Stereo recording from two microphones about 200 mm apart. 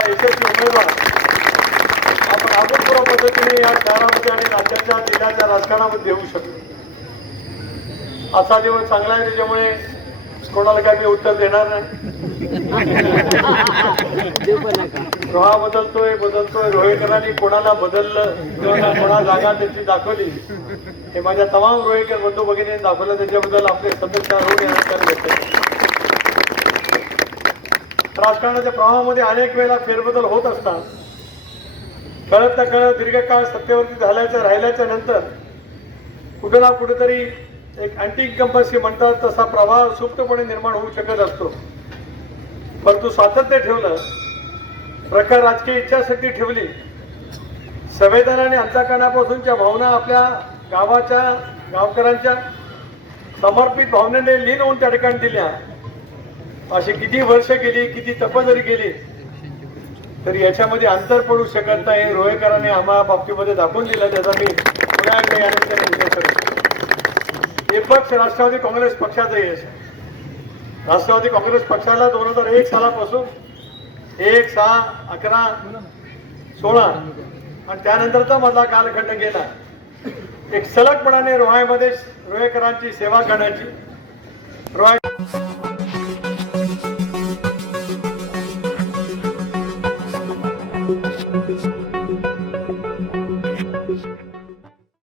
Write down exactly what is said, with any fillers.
यशस्वी उमेदवार आपण अभूतपूर्व पद्धतीने या शहरामध्ये आणि राज्याच्या जिल्ह्याच्या राजकारणामध्ये देऊ शकतो. आजचा दिवस चांगला आहे, त्याच्यामुळे कोणाला काय मी उत्तर देणार नाही. रोहा बदलतोय बदलतोय रोहेकरांनी कोणाला बदललं किंवा कोणा जागा त्यांची दाखवली हे माझ्या तमाम रोहेकर बंधू भगिनींनी दाखवलं, त्याच्याबद्दल आपले सदस्य होऊन नमस्कार करते. राजकारणाच्या प्रवाहामध्ये अनेक वेळेला फेरबदल होत असतात. कळत न कळत दीर्घकाळ सत्तेवरती झाल्याच्या राहिल्याच्या नंतर कुठे ना कुठेतरी एक अँटी इन्कम्बन्सी म्हणतात तसा प्रभाव सुप्तपणे निर्माण होऊ शकत असतो. परंतु स्वातंत्र्य ठेवलं, प्रखर राजकीय इच्छाशक्ती ठेवली, संवेदना आणि अंतःकरणापासूनच्या भावना आपल्या गावाच्या गावकऱ्यांच्या समर्पित भावनेने लीन होऊन त्या ठिकाणी दिल्या. अशी किती वर्ष गेली, किती तपजरी गेली, तरी याच्यामध्ये अंतर पडू शकत नाही. रोहेकरांनी आम्हा बाबतीमध्ये दाखवून दिलं, त्याचा मी पुन्हा एकदा या निमित्ताने उल्लेख करतो. हे पक्ष राष्ट्रवादी काँग्रेस पक्षाचं यश. राष्ट्रवादी काँग्रेस पक्षाला दोन हजार एक सालापासून एक सहा अकरा सोळा आणि त्यानंतरचा मधला कालखंड गेला. एक सलगपणाने रोहामध्ये रोहेकरांची सेवा करण्याची रोहा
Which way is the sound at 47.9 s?
35° left (ahead or behind).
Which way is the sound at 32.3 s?
30° left (ahead or behind).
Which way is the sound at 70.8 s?
35° left (ahead or behind).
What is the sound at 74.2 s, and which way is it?
A man's voice, 35° left (ahead or behind).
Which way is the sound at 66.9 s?
45° right (ahead or behind).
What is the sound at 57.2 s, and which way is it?
Speech, 25° left (ahead or behind).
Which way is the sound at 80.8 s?
35° left (ahead or behind).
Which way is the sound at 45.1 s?
35° left (ahead or behind).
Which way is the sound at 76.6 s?
35° left (ahead or behind).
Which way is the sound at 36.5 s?
35° left (ahead or behind).